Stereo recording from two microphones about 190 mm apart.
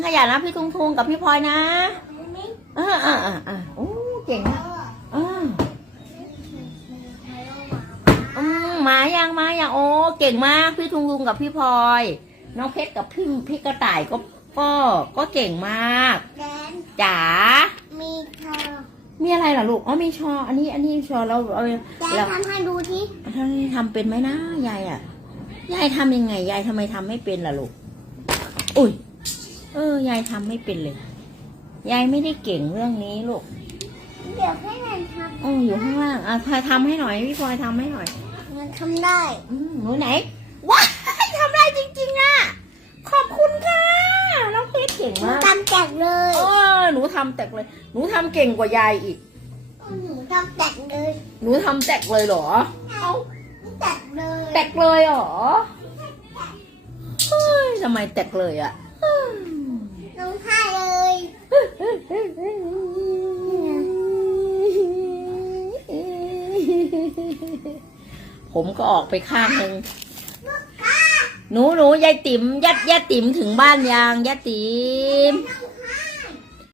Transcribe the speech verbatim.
ขยันนะพี่ทุงทุงกับพี่พลอยนะเออเออเออเออโอ้เก่งอ่ะเอออืมมายังมายังโอ้เก่งมากพี่ทุงทุงกับพี่พลอยน้องเพชรกับพี่พี่กระต่ายก็ก็ก็เก่งมากจ๋ามีชอมีอะไรเหรอลูกอ๋อมีชออันนี้อันนี้ชอเราเอาเราทำให้ดูที่ทำทำเป็นไหมนะยายอ่ะยายทำยังไงยายทำไมทำไม่เป็นล่ะลูกอุ้ยเออยายทำไม่เป็นเลยยายไม่ได้เก่งเรื่องนี้ลูกเดี๋ยวให้ยายทำอ๋ออยู่ข้างล่างอ่ะพลอยทำให้หน่อยพี่พลอยทำให้หน่อยมันทำได้อืมหนูไหนว้าทำได้จริงๆอ่ะขอบคุณค่ะน้องเพชรเก่งมากทำแตกเลยเออหนูทำแตกเลยหนูทำเก่งกว่ายายอีกหนูทำแตกเลยหนูทำแตกเลยเหรอเอาแตกเลยแตกเลยเหรอเฮ้ยทำไมแตกเลยอ่ะน้องท่าเลยผมก็ออกไปข้างหนึ่งหนูหนูยายติ๋มยัดยัดติ๋มถึงบ้านยังยัดติ๋ม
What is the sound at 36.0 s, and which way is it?
A child's voice, centre (ahead or behind).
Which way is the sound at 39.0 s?
20° right (ahead or behind).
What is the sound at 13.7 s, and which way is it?
Speech, centre (ahead or behind).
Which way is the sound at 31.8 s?
5° left (ahead or behind).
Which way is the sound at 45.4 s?
25° right (ahead or behind).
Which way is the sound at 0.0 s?
Centre (ahead or behind).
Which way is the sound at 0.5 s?
15° right (ahead or behind).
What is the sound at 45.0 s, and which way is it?
A child's voice, 15° right (ahead or behind).